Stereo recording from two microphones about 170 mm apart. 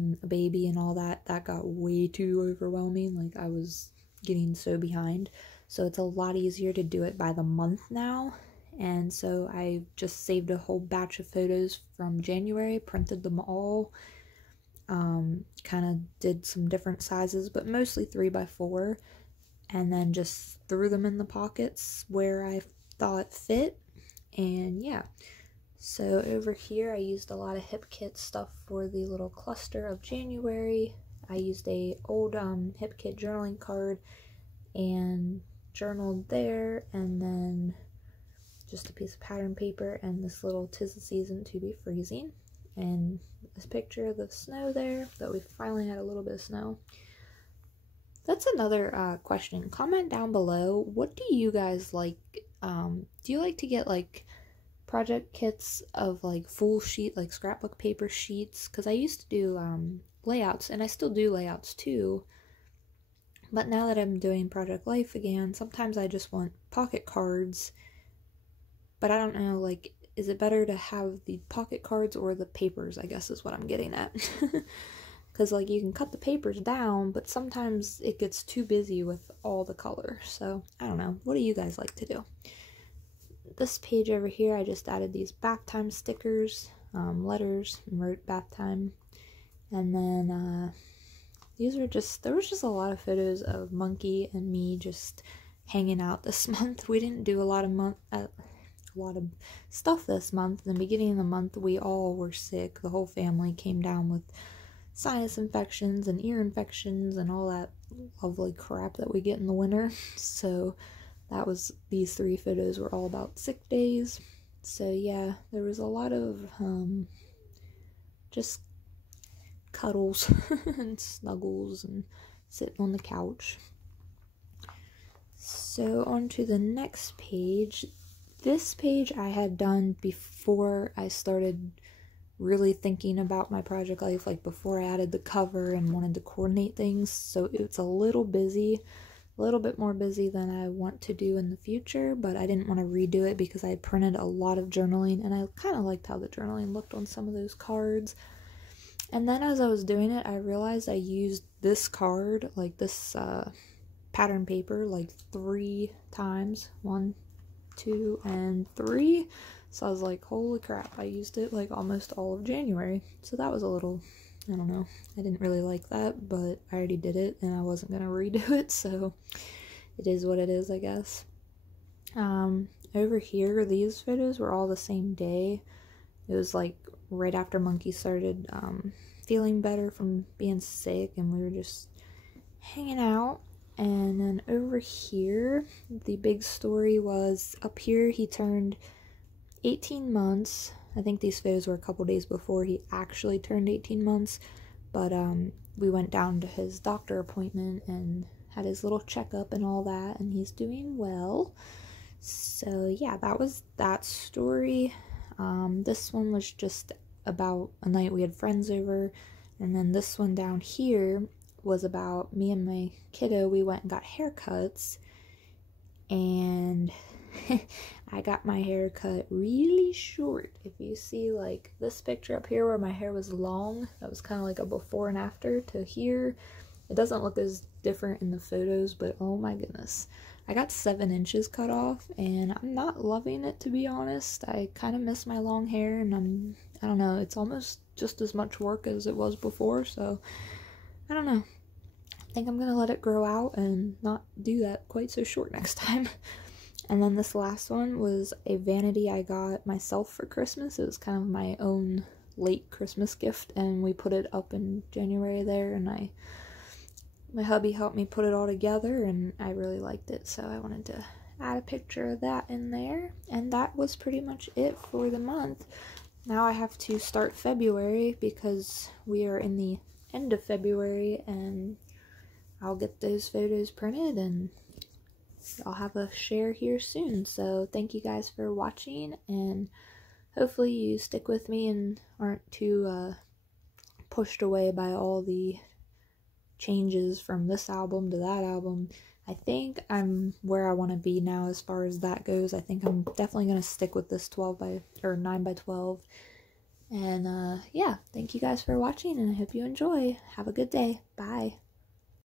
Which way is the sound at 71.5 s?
30° left (ahead or behind).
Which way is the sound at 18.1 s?
45° left (ahead or behind).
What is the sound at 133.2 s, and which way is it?
Speech, 30° left (ahead or behind).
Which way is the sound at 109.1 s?
45° left (ahead or behind).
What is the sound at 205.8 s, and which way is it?
A woman's voice, 20° left (ahead or behind).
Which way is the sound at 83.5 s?
20° left (ahead or behind).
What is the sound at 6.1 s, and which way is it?
Speech, 45° left (ahead or behind).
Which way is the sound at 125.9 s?
35° left (ahead or behind).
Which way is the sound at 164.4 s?
55° left (ahead or behind).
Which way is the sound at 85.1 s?
40° left (ahead or behind).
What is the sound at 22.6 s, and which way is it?
Speech, 60° left (ahead or behind).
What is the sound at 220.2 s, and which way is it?
Speech, 25° left (ahead or behind).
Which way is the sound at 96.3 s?
55° left (ahead or behind).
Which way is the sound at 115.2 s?
25° left (ahead or behind).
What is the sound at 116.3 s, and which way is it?
Speech, 20° left (ahead or behind).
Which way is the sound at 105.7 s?
45° left (ahead or behind).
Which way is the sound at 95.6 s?
50° left (ahead or behind).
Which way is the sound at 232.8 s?
20° left (ahead or behind).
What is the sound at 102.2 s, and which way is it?
Speech, 50° left (ahead or behind).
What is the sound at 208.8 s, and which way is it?
Speech, 40° left (ahead or behind).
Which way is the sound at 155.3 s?
15° left (ahead or behind).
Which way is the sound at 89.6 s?
15° left (ahead or behind).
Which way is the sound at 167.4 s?
35° left (ahead or behind).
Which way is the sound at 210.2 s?
35° left (ahead or behind).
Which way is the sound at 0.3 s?
60° left (ahead or behind).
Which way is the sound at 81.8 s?
50° left (ahead or behind).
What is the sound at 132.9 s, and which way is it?
Speech, 55° left (ahead or behind).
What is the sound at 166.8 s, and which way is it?
Speech, 45° left (ahead or behind).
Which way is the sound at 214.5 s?
40° left (ahead or behind).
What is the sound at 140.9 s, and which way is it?
Speech, 60° left (ahead or behind).